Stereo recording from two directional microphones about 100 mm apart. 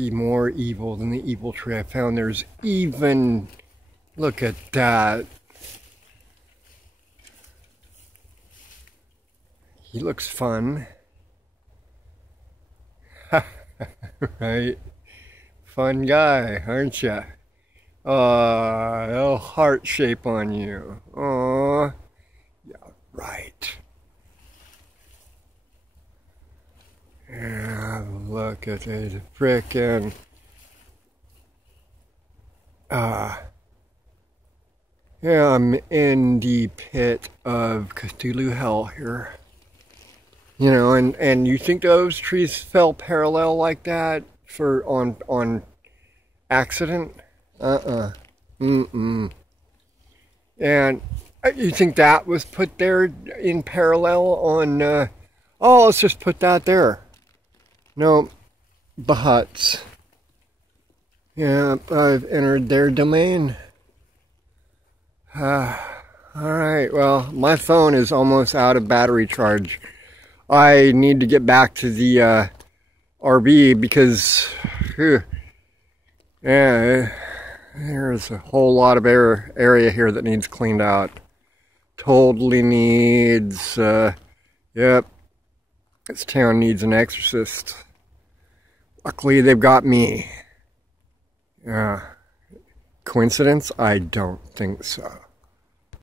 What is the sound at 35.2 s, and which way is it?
Speech, 30° right (ahead or behind).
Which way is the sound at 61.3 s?
30° right (ahead or behind).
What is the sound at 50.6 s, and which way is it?
Speech, 15° right (ahead or behind).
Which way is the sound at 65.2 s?
20° right (ahead or behind).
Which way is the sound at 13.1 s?
20° right (ahead or behind).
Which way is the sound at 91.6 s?
30° right (ahead or behind).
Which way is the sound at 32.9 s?
25° right (ahead or behind).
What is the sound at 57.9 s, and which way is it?
Speech, 40° right (ahead or behind).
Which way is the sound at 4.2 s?
10° right (ahead or behind).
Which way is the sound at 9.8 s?
20° right (ahead or behind).